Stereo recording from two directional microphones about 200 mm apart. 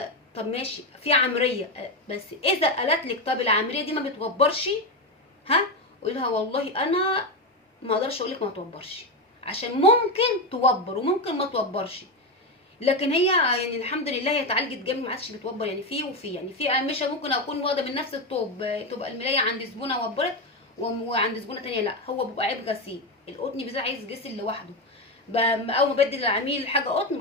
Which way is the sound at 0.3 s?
30° left (ahead or behind).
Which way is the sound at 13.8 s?
30° left (ahead or behind).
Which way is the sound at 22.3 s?
30° left (ahead or behind).